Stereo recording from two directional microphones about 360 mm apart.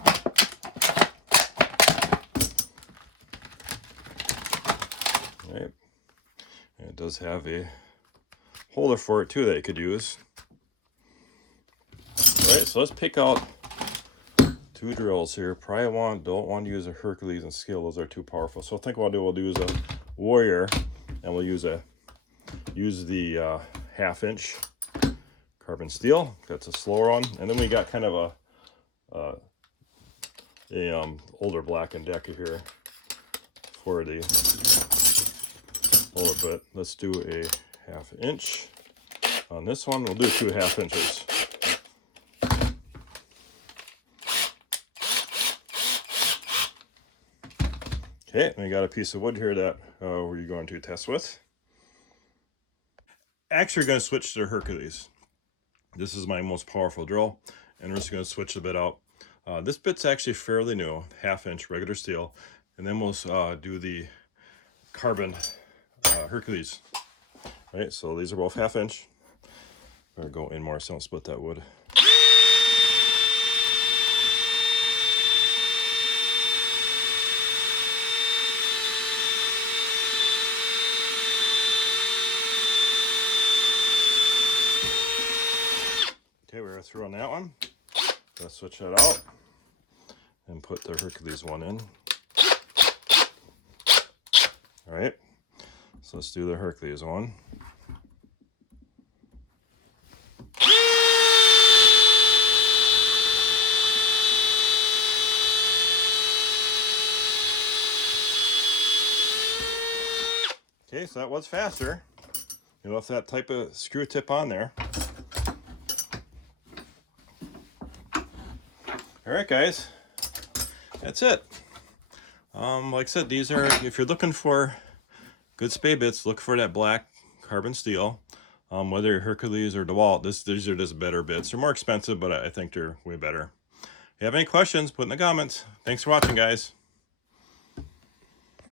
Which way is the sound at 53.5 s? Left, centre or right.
Centre.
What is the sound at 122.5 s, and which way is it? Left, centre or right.
Speech, centre.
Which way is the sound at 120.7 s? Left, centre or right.
Centre.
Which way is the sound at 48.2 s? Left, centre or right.
Centre.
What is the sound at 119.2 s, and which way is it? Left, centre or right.
Speech, centre.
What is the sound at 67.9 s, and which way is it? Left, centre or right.
Speech, centre.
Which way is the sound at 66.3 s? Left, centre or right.
Left.